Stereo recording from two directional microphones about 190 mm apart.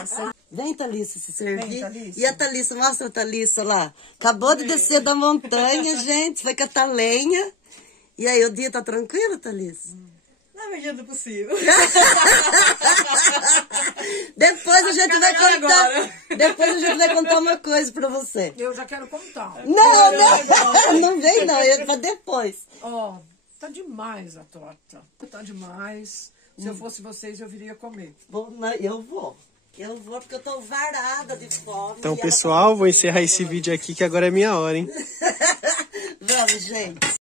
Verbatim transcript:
Vem, Thalissa, se servir. Vem, Thalissa. E a Thalissa, mostra a Thalissa lá. Acabou de descer da montanha, gente. Foi catar lenha. E aí, o dia tá tranquilo, Thalissa? Hum. Na medida do possível. Depois a gente vai contar. Agora. Depois a gente vai contar uma coisa pra você. Eu já quero contar. Não, não, não vem não, é pra depois. Ó, oh, tá demais a torta. Tá demais. Se hum. eu fosse vocês, eu viria comer. Bom, eu vou. Eu vou porque eu tô varada de fome. Então, pessoal, tá... vou encerrar esse vídeo aqui que agora é minha hora, hein? Vamos, gente.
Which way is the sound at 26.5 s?
10° right (ahead or behind).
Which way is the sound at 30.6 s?
55° left (ahead or behind).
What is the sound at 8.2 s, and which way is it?
Snicker, 55° left (ahead or behind).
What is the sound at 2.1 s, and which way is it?
Snicker, 60° left (ahead or behind).